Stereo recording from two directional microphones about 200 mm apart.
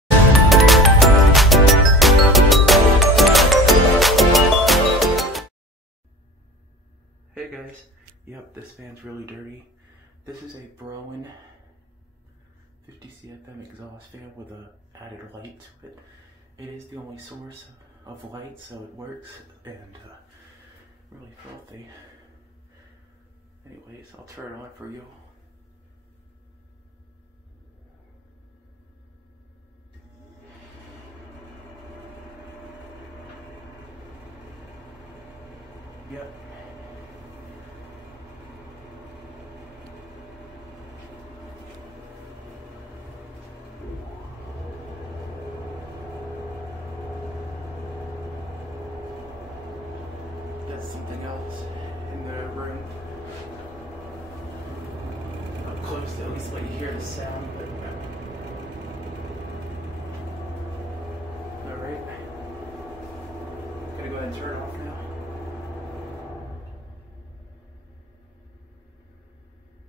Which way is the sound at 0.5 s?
Centre (ahead or behind).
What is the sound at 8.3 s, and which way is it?
Speech, 15° right (ahead or behind).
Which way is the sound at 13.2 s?
15° right (ahead or behind).